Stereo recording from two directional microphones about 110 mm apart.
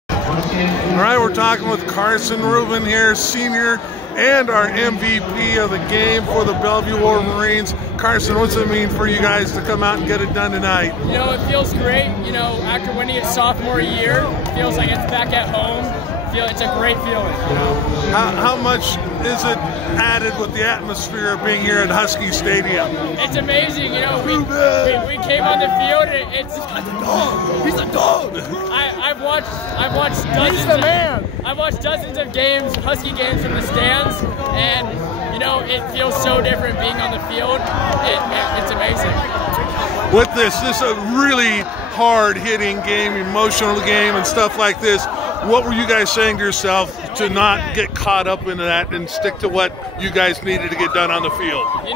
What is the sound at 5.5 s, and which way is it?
Speech, 30° left (ahead or behind).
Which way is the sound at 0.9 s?
20° left (ahead or behind).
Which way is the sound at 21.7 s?
20° left (ahead or behind).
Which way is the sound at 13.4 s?
45° left (ahead or behind).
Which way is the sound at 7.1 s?
20° left (ahead or behind).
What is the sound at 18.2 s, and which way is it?
A man's voice, 35° left (ahead or behind).